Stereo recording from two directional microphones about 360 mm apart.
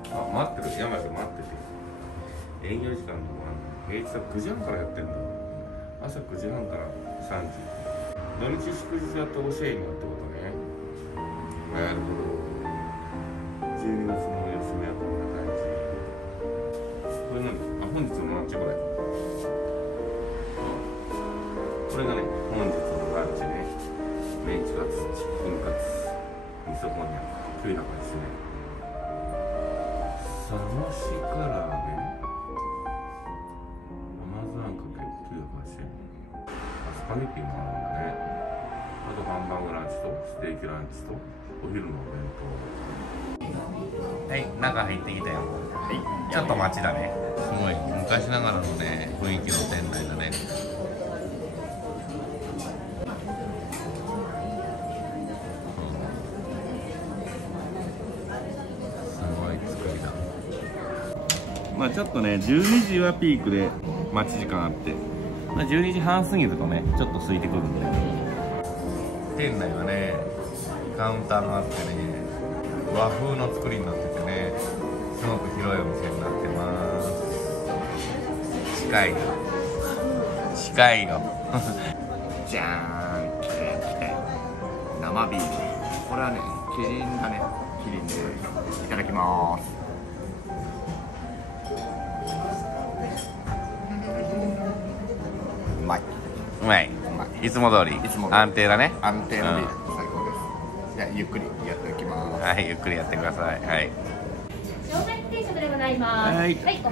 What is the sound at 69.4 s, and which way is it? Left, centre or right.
Speech, centre.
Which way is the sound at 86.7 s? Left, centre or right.
Centre.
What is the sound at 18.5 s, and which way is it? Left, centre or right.
Music, centre.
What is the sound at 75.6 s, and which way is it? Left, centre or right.
Speech, centre.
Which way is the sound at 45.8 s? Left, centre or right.
Centre.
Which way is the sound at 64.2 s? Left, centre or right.
Centre.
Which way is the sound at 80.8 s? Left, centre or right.
Centre.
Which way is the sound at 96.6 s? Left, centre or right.
Centre.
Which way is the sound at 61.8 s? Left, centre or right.
Centre.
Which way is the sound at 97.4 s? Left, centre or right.
Centre.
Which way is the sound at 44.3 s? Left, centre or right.
Centre.